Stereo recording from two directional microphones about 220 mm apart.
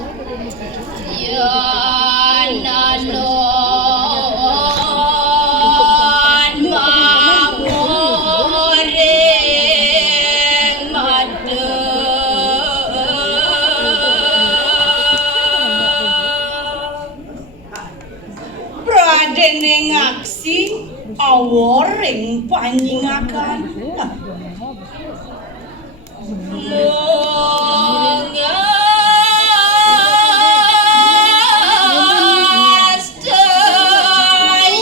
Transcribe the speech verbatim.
Pradene ngaksi aworeng panjingakan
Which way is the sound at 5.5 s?
30° right (ahead or behind).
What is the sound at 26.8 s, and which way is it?
Singing, 30° right (ahead or behind).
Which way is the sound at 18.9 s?
30° right (ahead or behind).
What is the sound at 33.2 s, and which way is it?
Music, 30° right (ahead or behind).